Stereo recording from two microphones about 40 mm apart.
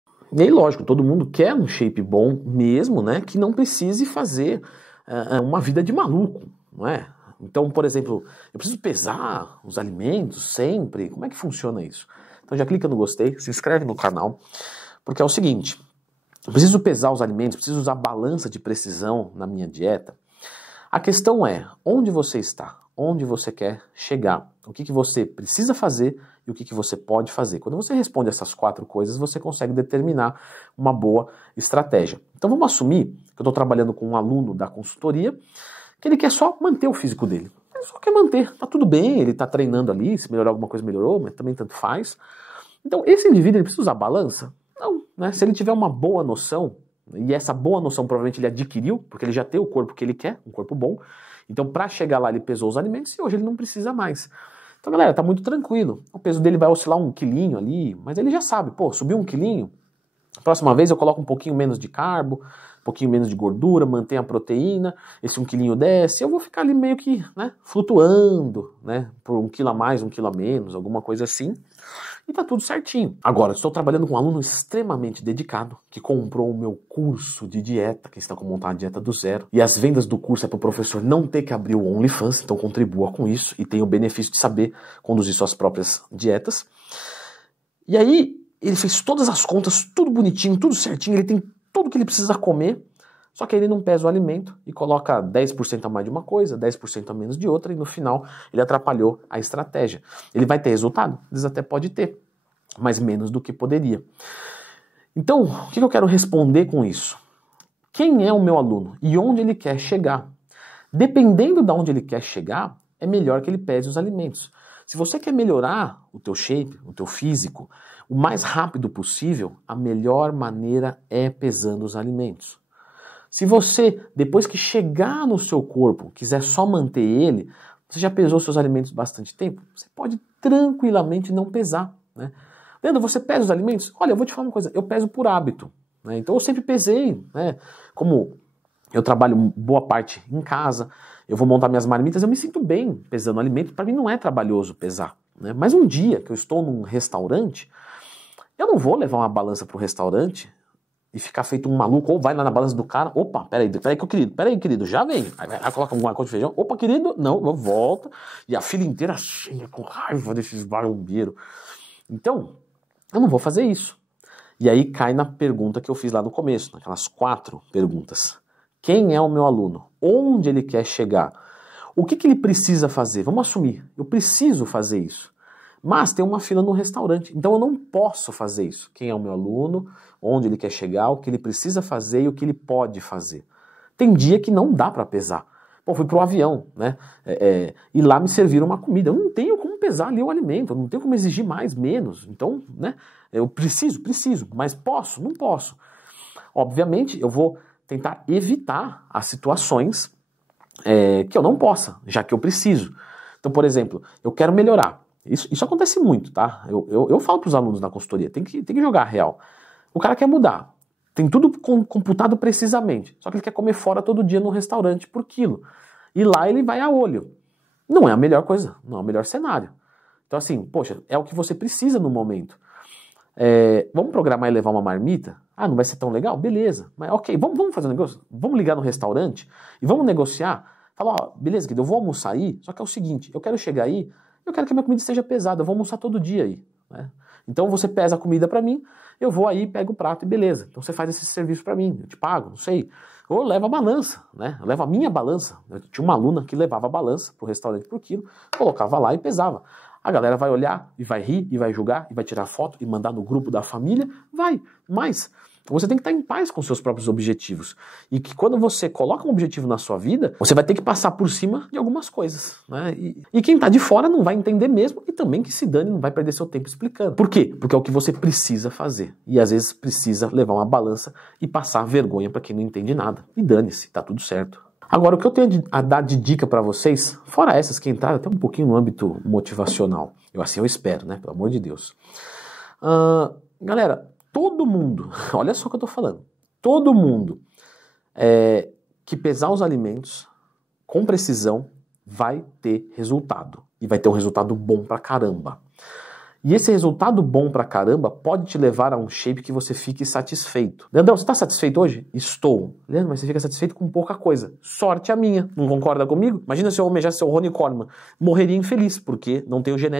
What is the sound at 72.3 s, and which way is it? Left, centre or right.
Speech, right.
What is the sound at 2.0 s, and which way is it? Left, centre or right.
Speech, centre.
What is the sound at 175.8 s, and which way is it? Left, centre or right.
Speech, right.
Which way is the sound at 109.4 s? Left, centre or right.
Right.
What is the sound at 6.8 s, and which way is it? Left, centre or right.
Speech, right.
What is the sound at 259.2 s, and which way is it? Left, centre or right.
Speech, centre.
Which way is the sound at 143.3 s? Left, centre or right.
Centre.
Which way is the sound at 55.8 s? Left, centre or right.
Right.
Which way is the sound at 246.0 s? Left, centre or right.
Centre.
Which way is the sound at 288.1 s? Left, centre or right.
Right.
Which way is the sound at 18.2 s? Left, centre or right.
Right.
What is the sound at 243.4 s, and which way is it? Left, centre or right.
Speech, centre.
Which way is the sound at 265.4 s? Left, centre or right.
Right.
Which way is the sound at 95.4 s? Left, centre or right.
Right.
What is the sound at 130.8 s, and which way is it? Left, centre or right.
Speech, right.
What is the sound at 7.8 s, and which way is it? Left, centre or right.
Speech, right.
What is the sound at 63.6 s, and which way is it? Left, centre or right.
Speech, right.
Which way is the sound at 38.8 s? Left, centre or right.
Right.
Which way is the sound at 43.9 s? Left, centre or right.
Right.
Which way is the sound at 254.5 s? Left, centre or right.
Centre.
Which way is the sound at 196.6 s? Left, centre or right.
Right.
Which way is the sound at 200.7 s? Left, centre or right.
Right.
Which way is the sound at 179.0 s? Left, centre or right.
Right.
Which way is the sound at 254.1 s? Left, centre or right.
Right.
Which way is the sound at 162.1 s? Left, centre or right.
Right.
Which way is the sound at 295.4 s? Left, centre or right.
Right.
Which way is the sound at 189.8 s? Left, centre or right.
Right.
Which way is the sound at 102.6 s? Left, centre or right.
Right.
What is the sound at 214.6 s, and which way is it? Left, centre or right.
Speech, right.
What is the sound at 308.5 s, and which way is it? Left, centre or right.
Speech, right.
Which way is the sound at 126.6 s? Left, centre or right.
Right.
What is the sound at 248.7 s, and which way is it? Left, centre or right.
Speech, centre.